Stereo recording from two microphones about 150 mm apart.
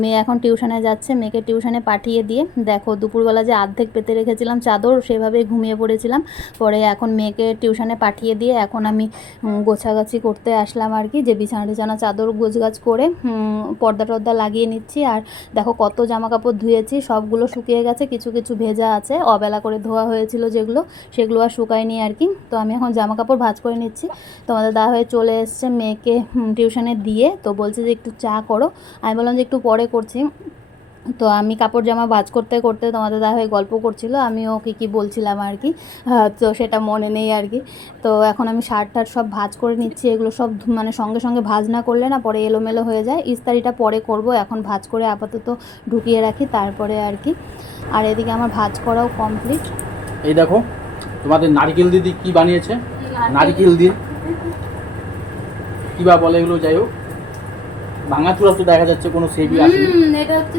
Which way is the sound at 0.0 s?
35° left (ahead or behind).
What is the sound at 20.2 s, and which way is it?
A woman's voice, 20° left (ahead or behind).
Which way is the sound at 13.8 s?
30° left (ahead or behind).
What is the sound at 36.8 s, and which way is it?
A woman's voice, 20° left (ahead or behind).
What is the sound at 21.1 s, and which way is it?
A woman's voice, 35° left (ahead or behind).